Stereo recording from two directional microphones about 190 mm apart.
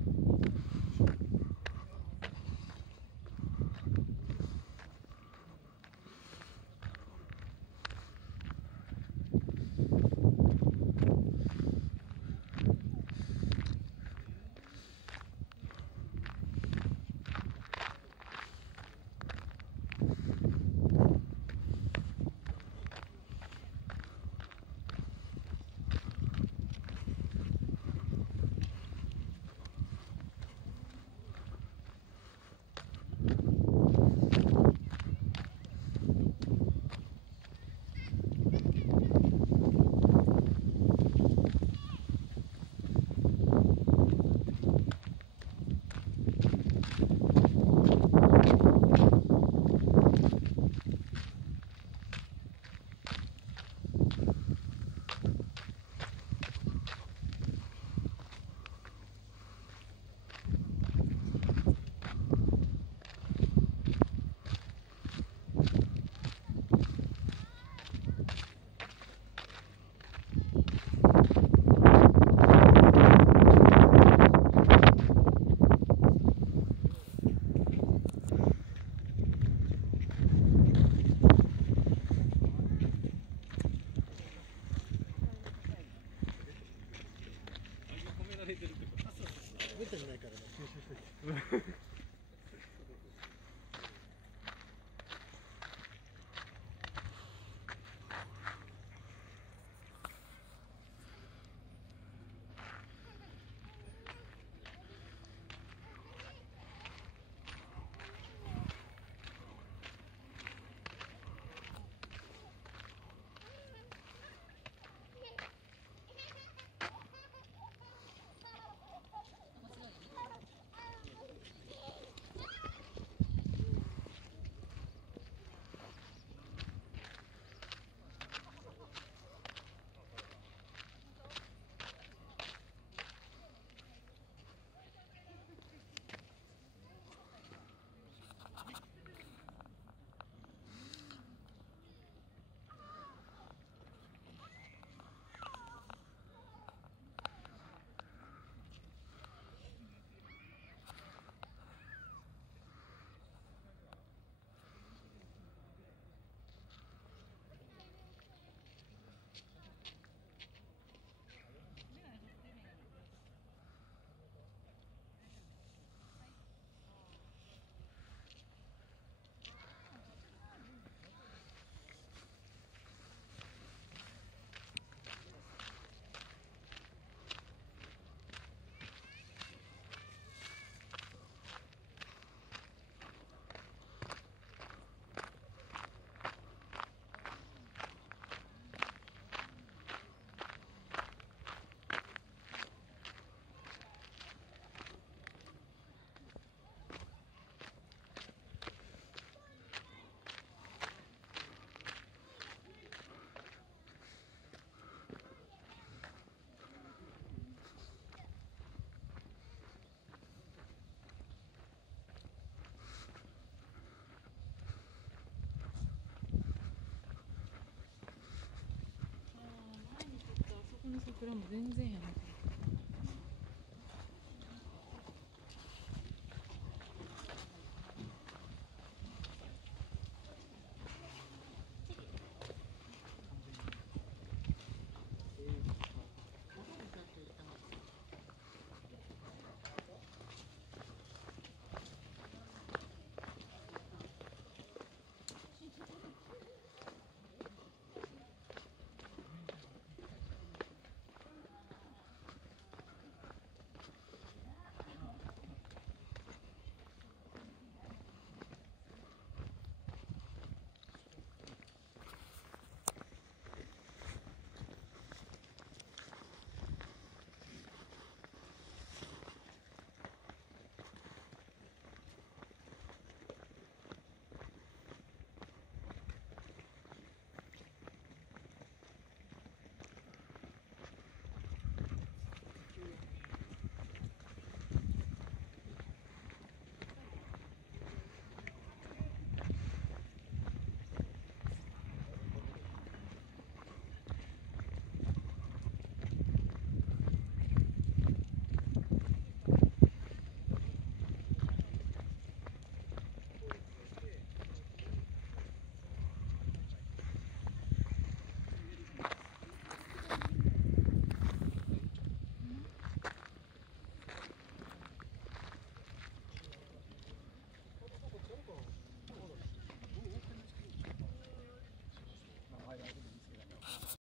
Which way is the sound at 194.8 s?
Centre (ahead or behind).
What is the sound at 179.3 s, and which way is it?
Run, centre (ahead or behind).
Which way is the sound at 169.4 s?
35° left (ahead or behind).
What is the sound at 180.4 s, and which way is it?
Walk, centre (ahead or behind).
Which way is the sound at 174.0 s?
5° left (ahead or behind).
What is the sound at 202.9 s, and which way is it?
Run, 10° right (ahead or behind).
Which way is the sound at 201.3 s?
5° right (ahead or behind).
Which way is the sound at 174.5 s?
5° left (ahead or behind).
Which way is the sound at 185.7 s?
Centre (ahead or behind).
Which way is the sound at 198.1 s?
Centre (ahead or behind).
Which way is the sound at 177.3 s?
Centre (ahead or behind).